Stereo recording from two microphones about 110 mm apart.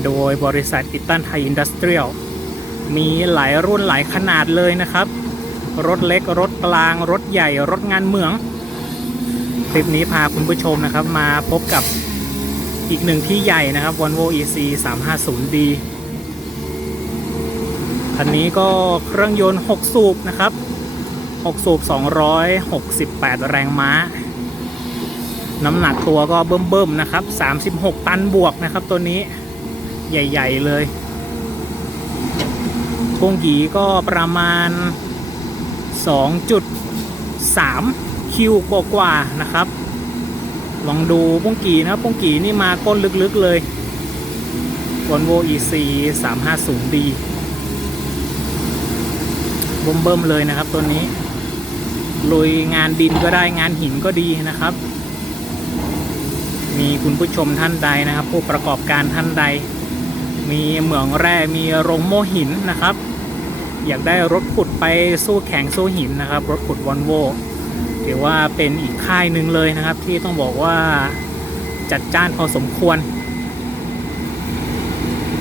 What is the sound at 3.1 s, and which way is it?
Speech, 20° right (ahead or behind).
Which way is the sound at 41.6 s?
20° right (ahead or behind).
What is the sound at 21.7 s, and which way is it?
Speech, 25° right (ahead or behind).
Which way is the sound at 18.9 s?
20° right (ahead or behind).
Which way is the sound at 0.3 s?
20° right (ahead or behind).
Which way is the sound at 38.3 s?
20° right (ahead or behind).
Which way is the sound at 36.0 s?
20° right (ahead or behind).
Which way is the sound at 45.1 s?
25° right (ahead or behind).